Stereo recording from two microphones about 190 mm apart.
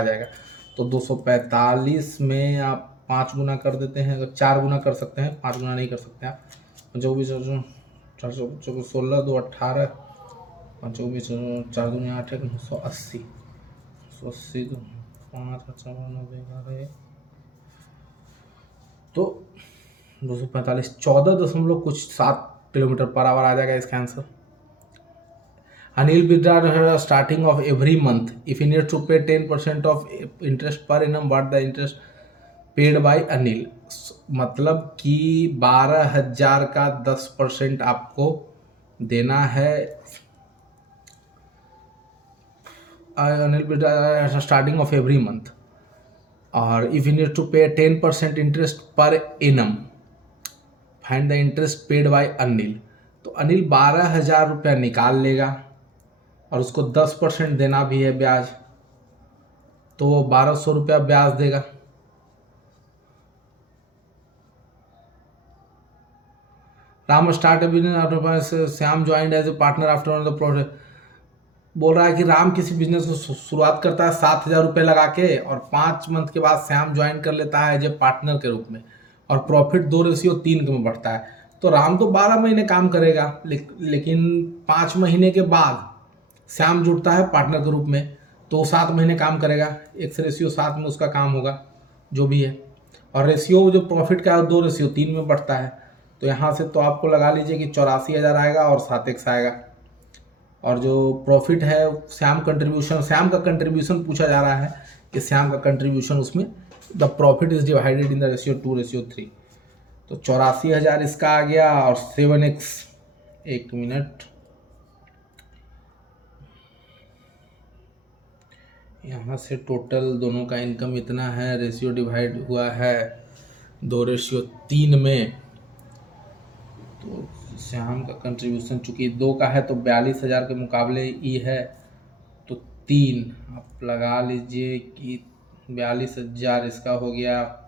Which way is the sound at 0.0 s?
45° right (ahead or behind).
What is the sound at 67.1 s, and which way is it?
Speech, 55° right (ahead or behind).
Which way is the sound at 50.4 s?
55° right (ahead or behind).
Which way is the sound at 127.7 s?
50° right (ahead or behind).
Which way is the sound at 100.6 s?
55° right (ahead or behind).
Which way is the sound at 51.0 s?
50° right (ahead or behind).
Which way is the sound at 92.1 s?
55° right (ahead or behind).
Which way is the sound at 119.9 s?
50° right (ahead or behind).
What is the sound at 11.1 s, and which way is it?
Speech, 50° right (ahead or behind).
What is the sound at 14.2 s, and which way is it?
Speech, 60° right (ahead or behind).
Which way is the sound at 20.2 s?
50° right (ahead or behind).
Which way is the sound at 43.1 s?
55° right (ahead or behind).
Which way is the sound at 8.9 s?
50° right (ahead or behind).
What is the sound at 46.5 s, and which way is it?
Speech, 55° right (ahead or behind).